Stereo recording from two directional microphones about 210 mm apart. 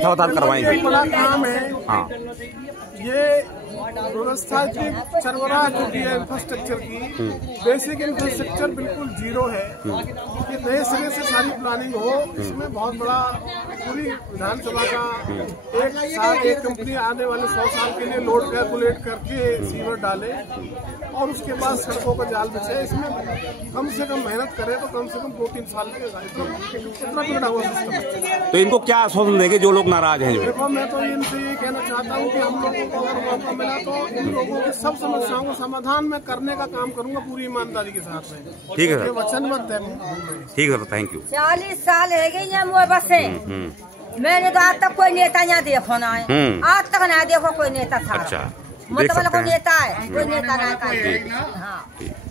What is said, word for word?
समाधान करवाएंगे। काम है हाँ ये व्यवस्था की सरबराह चुकी है इंफ्रास्ट्रक्चर की, बेसिक इंफ्रास्ट्रक्चर बिल्कुल जीरो है। कि नए सिरे से सारी प्लानिंग हो, इसमें बहुत बड़ा पूरी विधानसभा का एक साल एक कंपनी आने वाले सौ साल के लिए लोड कैलकुलेट करके सीवर डाले और उसके बाद सड़कों का जाल बिछे। इसमें कम से कम मेहनत करे तो कम से कम दो तीन साल के इतना बिगड़ा हुआ सिस्टम। तो इनको क्या आश्वासन देंगे जो लोग नाराज हैं? देखो मैं तो इनसे ये कहना चाहता हूँ कि हम लोगों को अगर मौका मिला तो इन लोगों की सब समस्याओं को समाधान में करने का काम करूंगा पूरी ईमानदारी के साथ में। ठीक है सर, वचनबद्ध है। ठीक है, थैंक यू। चालीस साल है गई है वो बसें, मैंने तो आज तक कोई नेता यहाँ देखो ना है, आज तक ना देखो कोई नेता था। अच्छा, मतलब कोई नेता है, कोई नेता ना है।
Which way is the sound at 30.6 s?
10° left (ahead or behind).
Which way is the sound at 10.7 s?
15° left (ahead or behind).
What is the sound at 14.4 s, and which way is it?
Speech, 10° left (ahead or behind).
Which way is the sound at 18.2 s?
10° left (ahead or behind).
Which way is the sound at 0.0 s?
15° right (ahead or behind).